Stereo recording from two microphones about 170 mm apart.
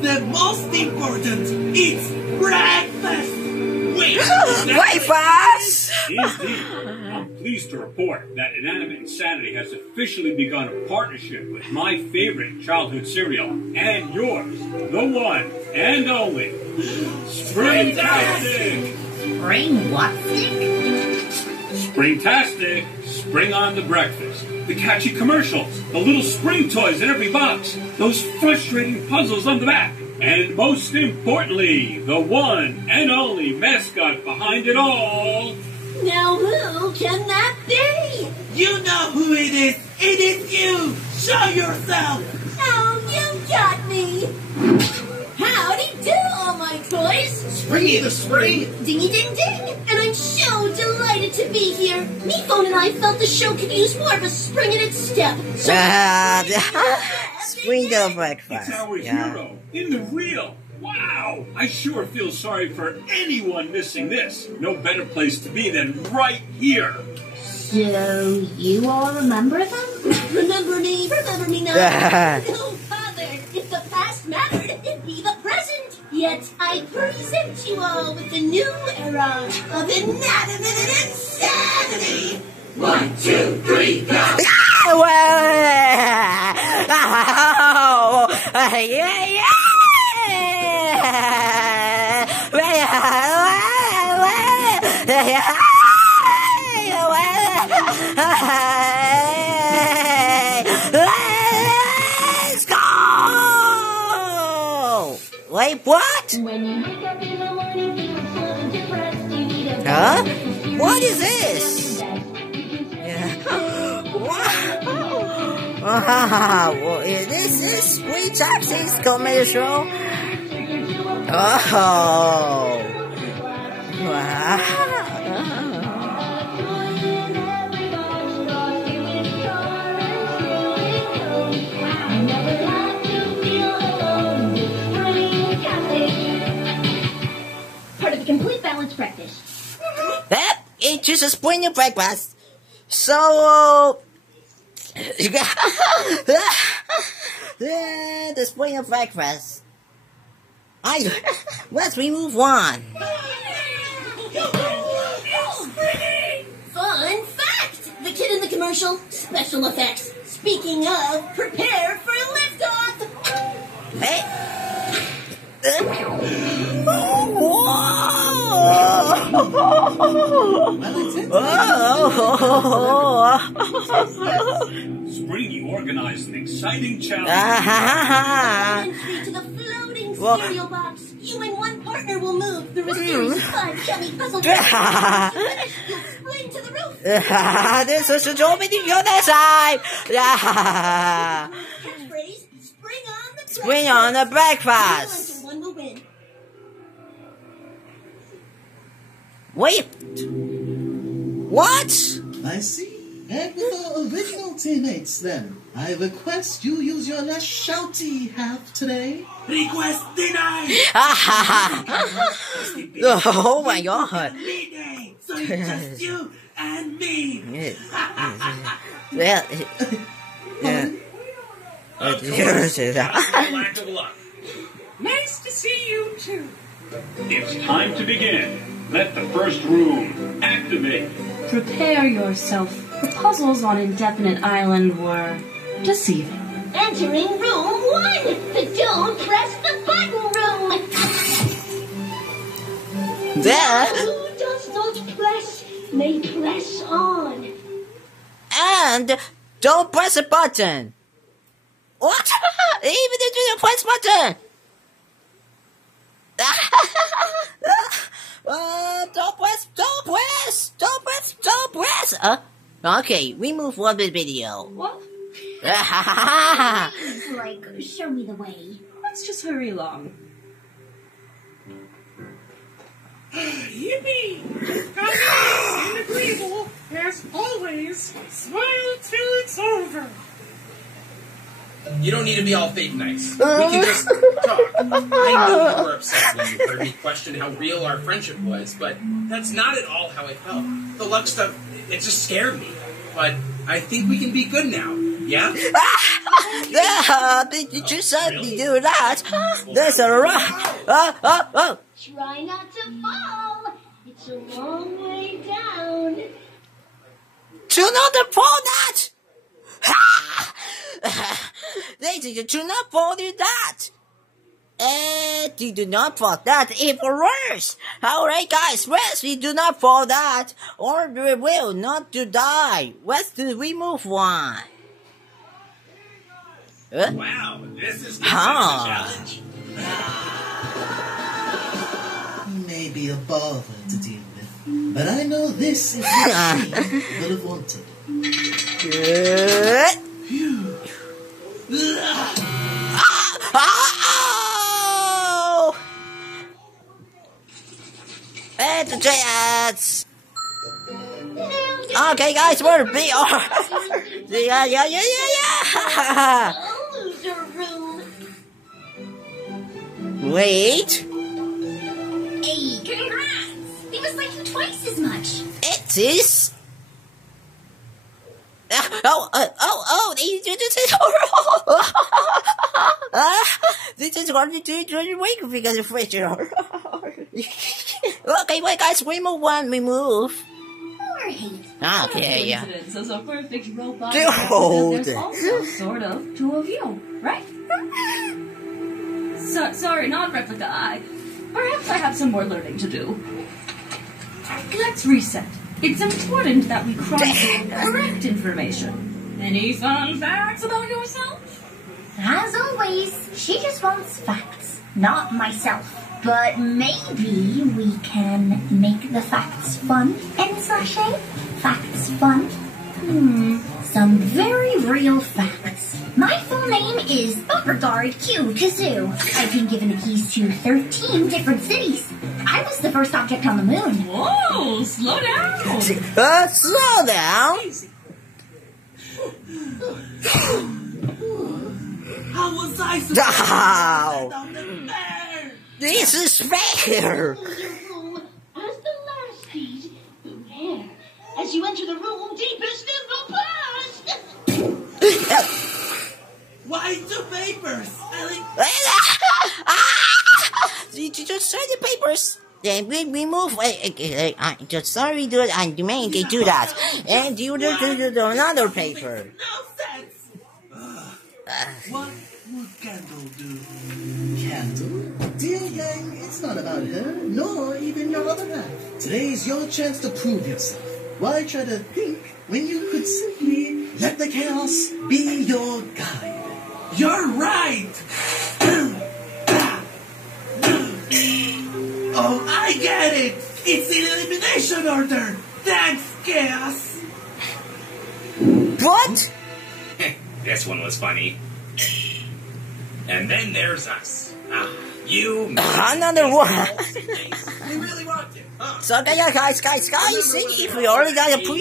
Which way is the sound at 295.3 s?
Centre (ahead or behind).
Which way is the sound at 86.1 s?
10° left (ahead or behind).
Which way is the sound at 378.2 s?
5° right (ahead or behind).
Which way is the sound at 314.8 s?
30° right (ahead or behind).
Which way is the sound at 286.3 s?
Centre (ahead or behind).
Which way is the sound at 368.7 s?
Centre (ahead or behind).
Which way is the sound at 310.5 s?
5° right (ahead or behind).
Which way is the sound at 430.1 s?
10° left (ahead or behind).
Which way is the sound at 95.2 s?
Centre (ahead or behind).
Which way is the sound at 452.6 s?
Centre (ahead or behind).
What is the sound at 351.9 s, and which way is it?
Speech, centre (ahead or behind).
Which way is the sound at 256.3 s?
5° right (ahead or behind).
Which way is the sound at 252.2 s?
10° right (ahead or behind).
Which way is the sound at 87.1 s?
5° left (ahead or behind).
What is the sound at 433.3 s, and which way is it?
Speech, centre (ahead or behind).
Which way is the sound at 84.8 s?
5° left (ahead or behind).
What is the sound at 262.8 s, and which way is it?
Speech, 5° right (ahead or behind).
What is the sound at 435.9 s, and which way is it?
Speech, centre (ahead or behind).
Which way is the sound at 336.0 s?
Centre (ahead or behind).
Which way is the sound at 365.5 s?
Centre (ahead or behind).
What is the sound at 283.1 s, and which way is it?
Speech, 5° right (ahead or behind).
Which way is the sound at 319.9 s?
20° right (ahead or behind).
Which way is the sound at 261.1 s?
10° right (ahead or behind).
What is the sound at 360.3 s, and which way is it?
Speech, centre (ahead or behind).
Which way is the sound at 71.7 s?
5° right (ahead or behind).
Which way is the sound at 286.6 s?
Centre (ahead or behind).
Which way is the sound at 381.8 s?
10° right (ahead or behind).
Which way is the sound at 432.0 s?
15° left (ahead or behind).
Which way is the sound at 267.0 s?
15° left (ahead or behind).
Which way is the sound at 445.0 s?
Centre (ahead or behind).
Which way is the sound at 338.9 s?
Centre (ahead or behind).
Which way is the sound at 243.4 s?
Centre (ahead or behind).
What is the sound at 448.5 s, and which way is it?
Laughter, 5° right (ahead or behind).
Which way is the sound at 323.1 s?
10° right (ahead or behind).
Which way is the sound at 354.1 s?
5° right (ahead or behind).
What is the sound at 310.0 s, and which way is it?
Speech, centre (ahead or behind).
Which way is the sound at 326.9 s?
Centre (ahead or behind).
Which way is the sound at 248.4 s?
5° right (ahead or behind).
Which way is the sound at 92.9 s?
5° left (ahead or behind).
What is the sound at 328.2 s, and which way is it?
Speech, centre (ahead or behind).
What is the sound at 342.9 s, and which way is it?
Baby cry, 5° right (ahead or behind).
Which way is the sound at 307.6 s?
Centre (ahead or behind).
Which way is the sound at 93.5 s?
20° left (ahead or behind).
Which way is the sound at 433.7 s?
15° left (ahead or behind).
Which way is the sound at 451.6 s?
20° right (ahead or behind).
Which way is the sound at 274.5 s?
10° left (ahead or behind).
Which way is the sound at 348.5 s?
5° right (ahead or behind).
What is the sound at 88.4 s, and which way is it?
Crying, 10° left (ahead or behind).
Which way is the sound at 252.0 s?
30° right (ahead or behind).